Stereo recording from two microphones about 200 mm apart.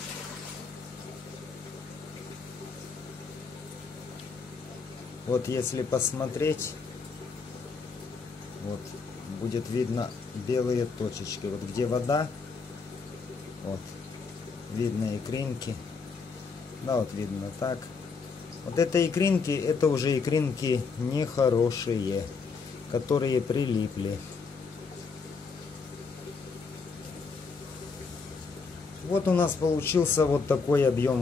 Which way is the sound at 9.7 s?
20° left (ahead or behind).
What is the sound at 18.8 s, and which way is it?
Speech, 15° left (ahead or behind).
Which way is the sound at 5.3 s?
15° left (ahead or behind).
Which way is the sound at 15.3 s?
20° left (ahead or behind).